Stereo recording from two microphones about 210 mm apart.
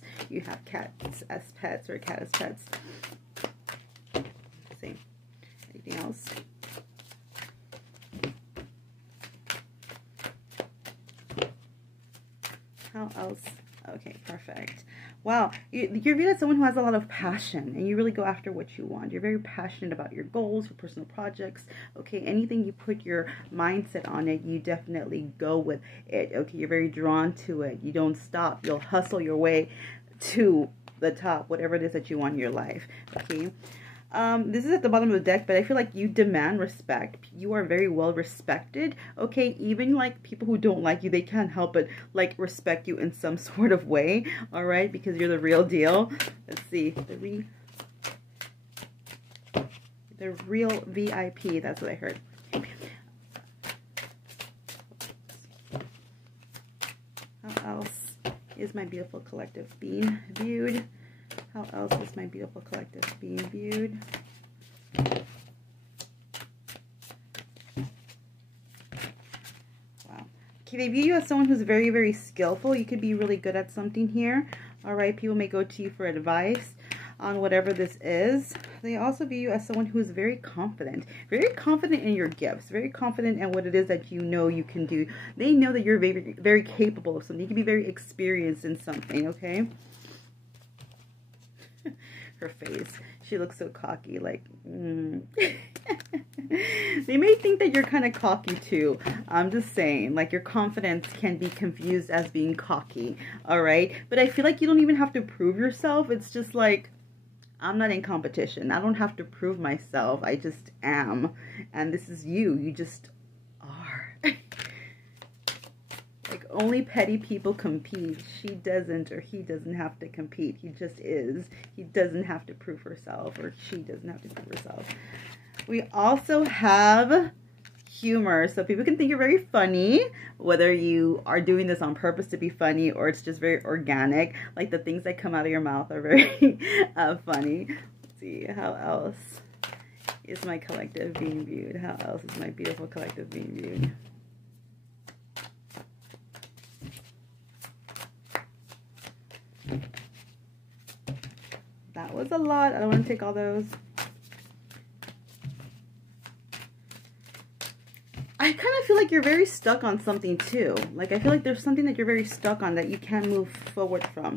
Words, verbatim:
you have cats as pets or a cat as pets. Let's see. Anything else? How else? Okay, perfect. Wow, you, you're viewed as someone who has a lot of passion, and you really go after what you want. You're very passionate about your goals, your personal projects. Okay, anything you put your mindset on it, you definitely go with it. Okay, you're very drawn to it. You don't stop. You'll hustle your way to the top, whatever it is that you want in your life. Okay. Um, this is at the bottom of the deck, but I feel like you demand respect. You are very well respected. Okay, even like people who don't like you, they can't help but like respect you in some sort of way. All right, because you're the real deal. Let's see, the re, the real V I P. That's what I heard. How else is my beautiful collective being viewed? How else is my beautiful collective being viewed? Wow. Okay, they view you as someone who's very, very skillful. You could be really good at something here. All right, people may go to you for advice on whatever this is. They also view you as someone who is very confident. Very confident in your gifts. Very confident in what it is that you know you can do. They know that you're very, very capable of something. You can be very experienced in something, okay? Her face, she looks so cocky, like mm. They may think that you're kind of cocky too. I'm just saying, like, your confidence can be confused as being cocky. All right, but I feel like you don't even have to prove yourself. It's just like, I'm not in competition. I don't have to prove myself. I just am, and this is you. You just are. Like, only petty people compete. She doesn't, or he doesn't have to compete. He just is. He doesn't have to prove herself, or she doesn't have to prove herself. We also have humor. So people can think you're very funny, whether you are doing this on purpose to be funny or it's just very organic. Like, the things that come out of your mouth are very uh, funny. Let's see, how else is my collective being viewed? How else is my beautiful collective being viewed? That was a lot. I don't want to take all those. I kind of feel like you're very stuck on something too. Like, I feel like there's something that you're very stuck on that you can't move forward from.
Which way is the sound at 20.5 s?
70° right (ahead or behind).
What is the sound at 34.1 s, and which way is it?
Speech, 5° right (ahead or behind).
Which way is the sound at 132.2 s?
60° right (ahead or behind).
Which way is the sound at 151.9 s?
5° right (ahead or behind).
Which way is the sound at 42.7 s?
Centre (ahead or behind).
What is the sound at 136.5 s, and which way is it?
Speech, 70° right (ahead or behind).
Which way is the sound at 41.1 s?
60° right (ahead or behind).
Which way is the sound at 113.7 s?
65° right (ahead or behind).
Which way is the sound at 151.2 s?
45° left (ahead or behind).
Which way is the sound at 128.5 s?
60° right (ahead or behind).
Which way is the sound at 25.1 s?
65° right (ahead or behind).